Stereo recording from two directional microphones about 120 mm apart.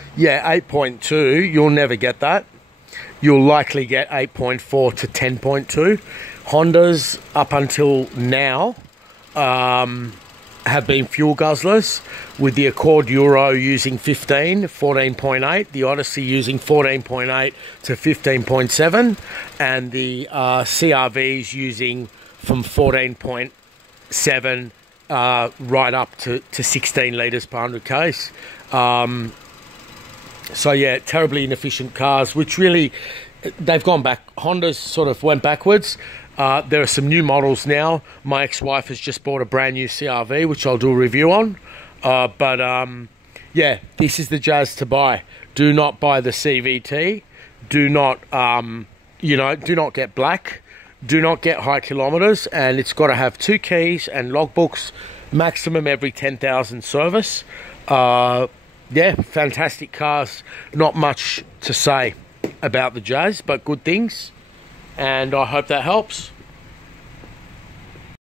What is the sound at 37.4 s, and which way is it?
Speech, 20° right (ahead or behind).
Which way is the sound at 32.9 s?
50° right (ahead or behind).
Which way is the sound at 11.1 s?
20° right (ahead or behind).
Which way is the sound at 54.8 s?
45° right (ahead or behind).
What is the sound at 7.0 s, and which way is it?
Speech, 25° right (ahead or behind).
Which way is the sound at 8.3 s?
30° right (ahead or behind).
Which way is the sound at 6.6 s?
45° right (ahead or behind).